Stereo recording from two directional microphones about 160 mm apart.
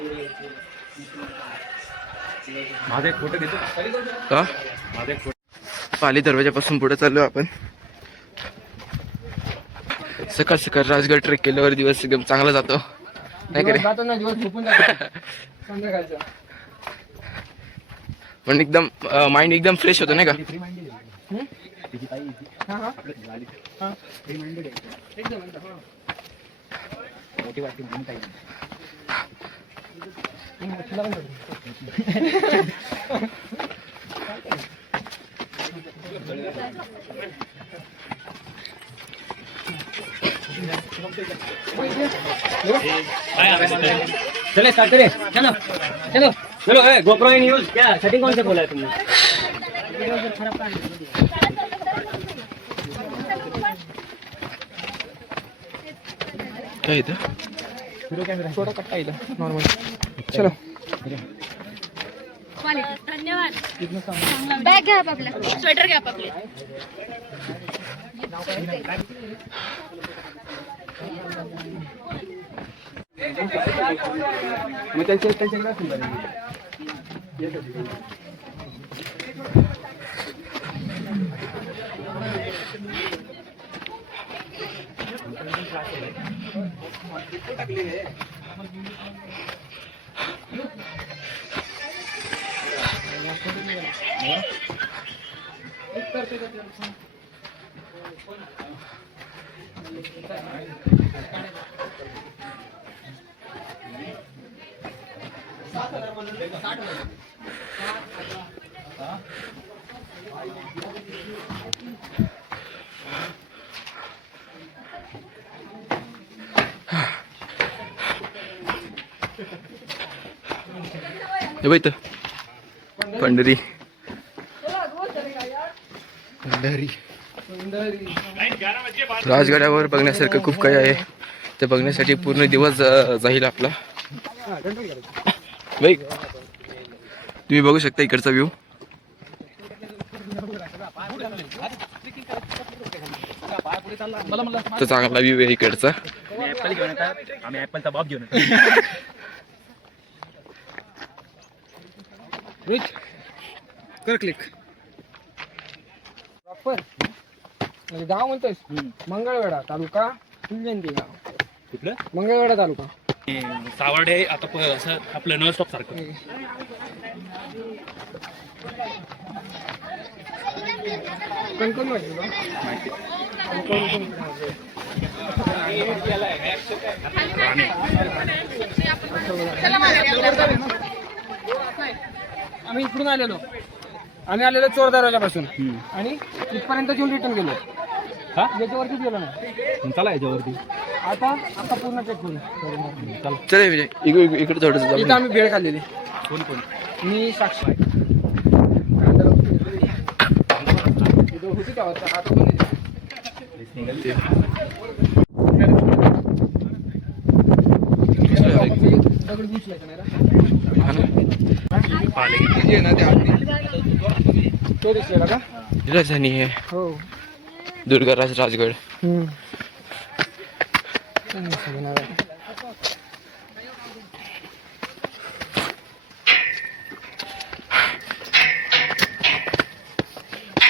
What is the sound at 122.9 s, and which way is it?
Speech, 20° left (ahead or behind).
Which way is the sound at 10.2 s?
30° left (ahead or behind).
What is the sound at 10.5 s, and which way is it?
Speech, 40° left (ahead or behind).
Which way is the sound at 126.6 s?
75° left (ahead or behind).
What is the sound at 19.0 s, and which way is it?
Speech, 35° left (ahead or behind).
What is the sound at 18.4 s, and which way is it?
Speech, 25° left (ahead or behind).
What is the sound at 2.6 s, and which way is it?
A man's voice, 25° right (ahead or behind).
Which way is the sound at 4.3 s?
5° right (ahead or behind).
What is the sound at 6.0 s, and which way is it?
Speech, 5° left (ahead or behind).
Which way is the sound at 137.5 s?
5° left (ahead or behind).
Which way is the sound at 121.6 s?
35° left (ahead or behind).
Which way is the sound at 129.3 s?
20° left (ahead or behind).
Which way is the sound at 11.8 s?
45° left (ahead or behind).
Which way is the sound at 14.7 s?
5° left (ahead or behind).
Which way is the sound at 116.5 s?
25° left (ahead or behind).